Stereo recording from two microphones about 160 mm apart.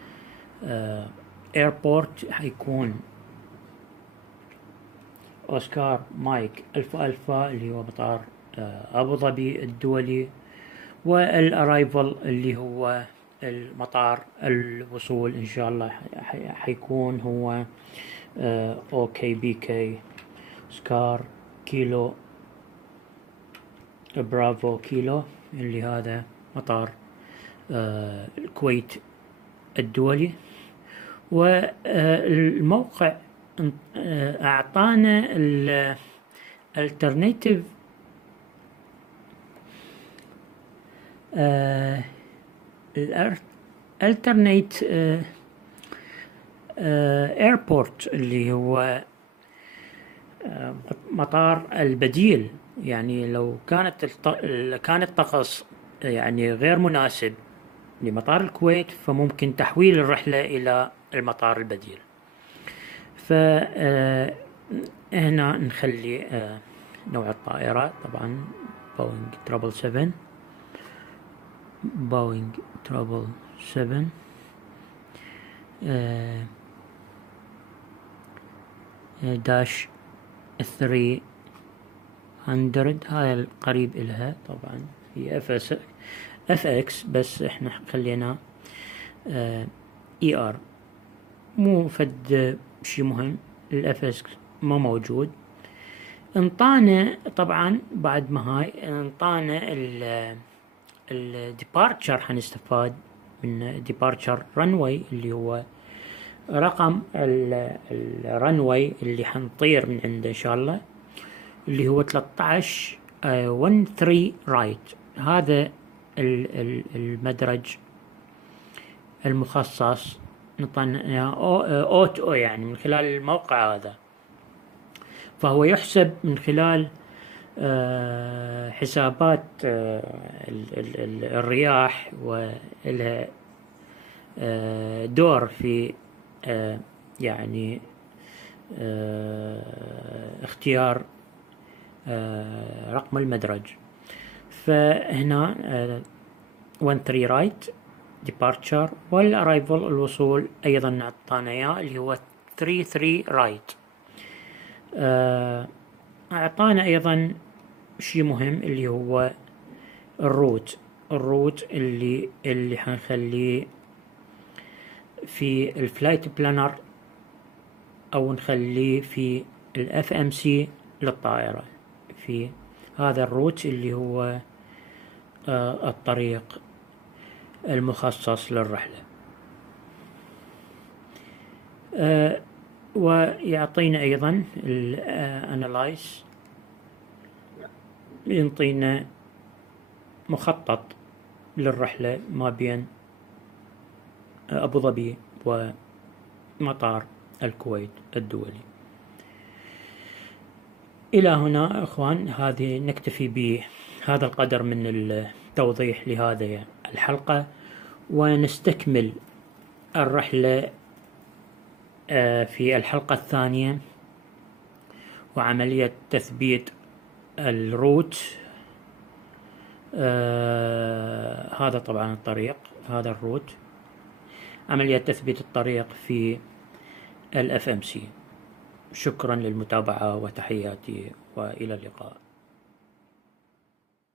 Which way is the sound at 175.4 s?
45° right (ahead or behind).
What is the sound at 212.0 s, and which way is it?
Speech, 50° right (ahead or behind).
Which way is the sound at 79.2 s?
75° right (ahead or behind).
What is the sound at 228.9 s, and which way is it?
Speech, 40° right (ahead or behind).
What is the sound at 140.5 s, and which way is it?
Speech, 45° right (ahead or behind).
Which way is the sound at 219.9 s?
45° right (ahead or behind).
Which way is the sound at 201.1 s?
40° right (ahead or behind).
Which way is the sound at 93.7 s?
50° right (ahead or behind).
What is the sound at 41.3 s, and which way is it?
Speech, 60° right (ahead or behind).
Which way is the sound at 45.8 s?
65° right (ahead or behind).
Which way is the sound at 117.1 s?
50° right (ahead or behind).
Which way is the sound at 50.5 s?
60° right (ahead or behind).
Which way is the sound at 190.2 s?
50° right (ahead or behind).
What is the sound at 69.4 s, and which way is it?
Speech, 65° right (ahead or behind).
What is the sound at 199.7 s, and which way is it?
Vehicle, 40° right (ahead or behind).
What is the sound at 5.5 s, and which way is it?
A man's voice, 55° right (ahead or behind).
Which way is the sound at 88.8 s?
50° right (ahead or behind).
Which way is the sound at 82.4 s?
75° right (ahead or behind).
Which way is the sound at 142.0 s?
40° right (ahead or behind).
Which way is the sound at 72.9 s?
60° right (ahead or behind).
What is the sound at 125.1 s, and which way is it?
Speech, 45° right (ahead or behind).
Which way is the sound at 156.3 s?
50° right (ahead or behind).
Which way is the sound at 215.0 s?
45° right (ahead or behind).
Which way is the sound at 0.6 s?
50° right (ahead or behind).